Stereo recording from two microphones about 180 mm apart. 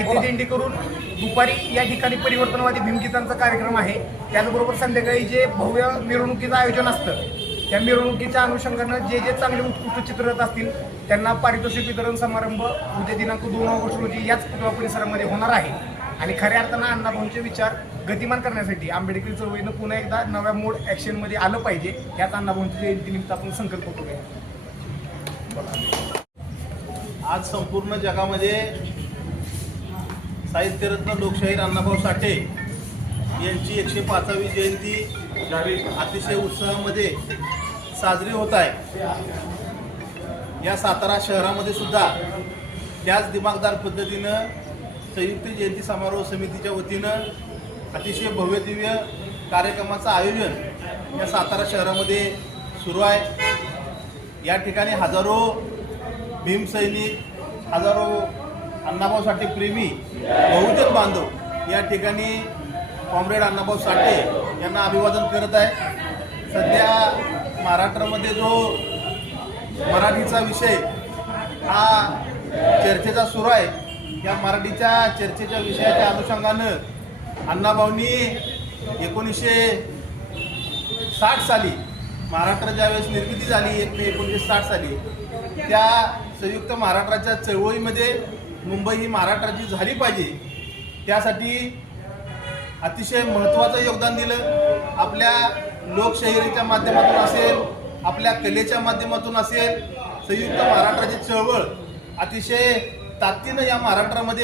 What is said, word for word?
दिंडी करून दुपारी या ठिकाणी परिवर्तनवादी भीमगीतांचा कार्यक्रम आहे. त्याचबरोबर संध्याकाळी जे भव्य मिरवणुकीचं आयोजन असतं त्या मिरवणुकीच्या अनुषंगानं जे जे चांगले उत्कृष्ट चित्ररथ असतील त्यांना पारितोषिक वितरण समारंभ उद्या दिनांक दोन ऑगस्ट रोजी याच पुतळा परिसरामध्ये होणार आहे. आणि खऱ्या अर्थानं अण्णाभाऊंचे विचार गतिमान करण्यासाठी आंबेडकरी चळवळीनं पुन्हा एकदा नव्या मोड ॲक्शनमध्ये आलं पाहिजे याच अण्णाभाऊंच्या जयंतीनिमित्त आपण संकल्प करूया. आज संपूर्ण जगामध्ये साहित्यरत्न लोकशाहीर अण्णाभाऊ साठे यांची एकशे पाचावी जयंती अतिशय उत्साहामध्ये साजरी होत आहे. या सातारा शहरामध्ये सुद्धा त्याच दिमागदार पद्धतीनं संयुक्त जयंती समारोह समितीच्या वतीनं अतिशय भव्य दिव्य कार्यक्रमाचं आयोजन या सातारा शहरामध्ये सुरू आहे. या ठिकाणी हजारो भीमसैनिक, हजारो अण्णाभाऊ साठे प्रेमी, बहुजन बांधव या ठिकाणी कॉम्रेड अण्णाभाऊ साठे यांना अभिवादन करत आहे. सध्या महाराष्ट्रामध्ये जो मराठीचा विषय हा चर्चेचा सुरू आहे, या मराठीच्या चर्चेच्या विषयाच्या अनुषंगानं अण्णाभाऊंनी एकोणीसशे साठ साली महाराष्ट्र ज्यावेळेस निर्मिती झाली एक मे एकोणीसशे साठ साली त्या संयुक्त महाराष्ट्राच्या चळवळीमध्ये मुंबई ही महाराष्ट्राची झाली पाहिजे त्यासाठी अतिशय महत्त्वाचं योगदान दिलं. आपल्या लोकशाहीच्या माध्यमातून असेल, आपल्या कलेच्या माध्यमातून असेल, संयुक्त महाराष्ट्राची चळवळ अतिशय ताकदीनं या महाराष्ट्रामध्ये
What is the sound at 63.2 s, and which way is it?
A man's voice, 15° right (ahead or behind).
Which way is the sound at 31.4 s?
10° right (ahead or behind).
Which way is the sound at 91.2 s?
15° right (ahead or behind).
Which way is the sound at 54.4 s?
15° right (ahead or behind).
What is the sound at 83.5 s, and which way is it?
A man's voice, 15° right (ahead or behind).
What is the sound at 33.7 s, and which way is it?
A man's voice, 10° right (ahead or behind).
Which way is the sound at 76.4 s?
15° right (ahead or behind).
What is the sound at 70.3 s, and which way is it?
A man's voice, 15° right (ahead or behind).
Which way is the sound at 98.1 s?
15° right (ahead or behind).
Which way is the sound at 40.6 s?
15° right (ahead or behind).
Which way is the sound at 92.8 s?
15° right (ahead or behind).